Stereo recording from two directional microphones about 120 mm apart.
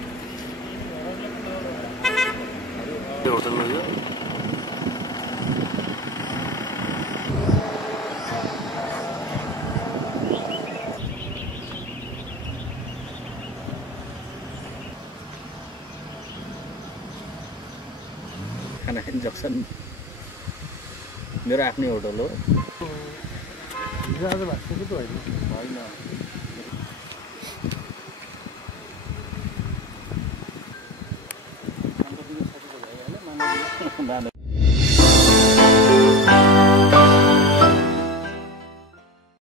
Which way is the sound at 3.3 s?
35° left (ahead or behind).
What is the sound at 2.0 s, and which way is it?
Vehicle, centre (ahead or behind).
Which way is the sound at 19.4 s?
30° left (ahead or behind).